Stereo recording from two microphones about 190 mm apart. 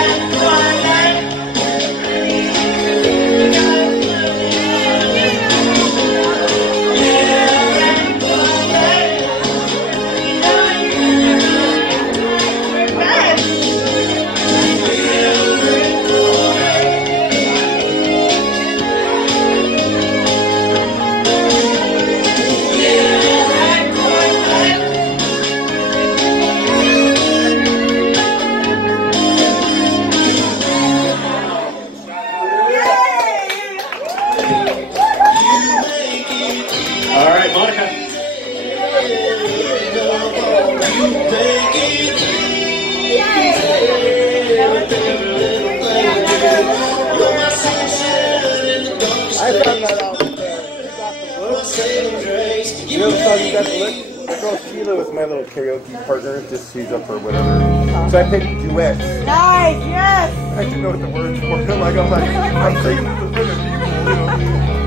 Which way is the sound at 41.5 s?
25° left (ahead or behind).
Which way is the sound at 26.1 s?
25° left (ahead or behind).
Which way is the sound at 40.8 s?
25° left (ahead or behind).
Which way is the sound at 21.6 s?
25° left (ahead or behind).